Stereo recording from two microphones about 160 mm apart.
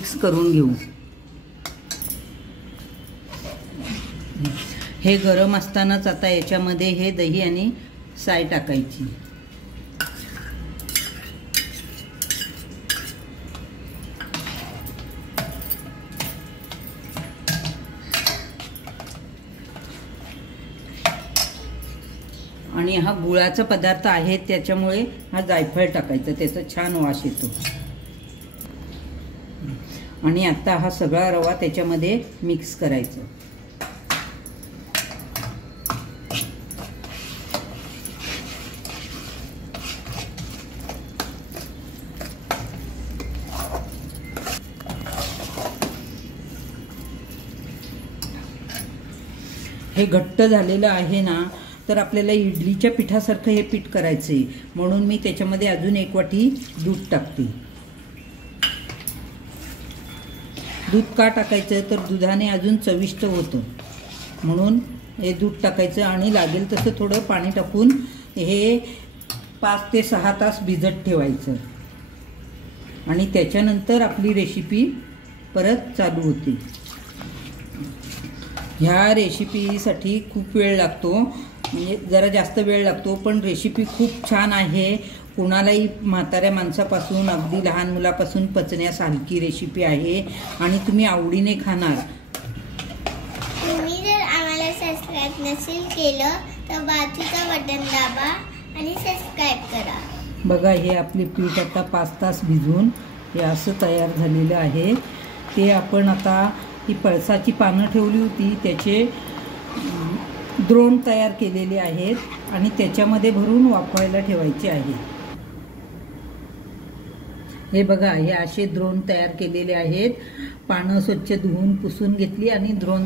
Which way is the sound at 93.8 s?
90° left.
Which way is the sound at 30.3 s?
90° right.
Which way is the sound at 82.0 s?
85° right.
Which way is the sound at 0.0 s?
15° right (ahead or behind).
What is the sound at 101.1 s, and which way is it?
A woman's voice, 90° right.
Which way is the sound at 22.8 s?
90° right.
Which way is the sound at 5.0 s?
90° right.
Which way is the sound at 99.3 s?
90° left.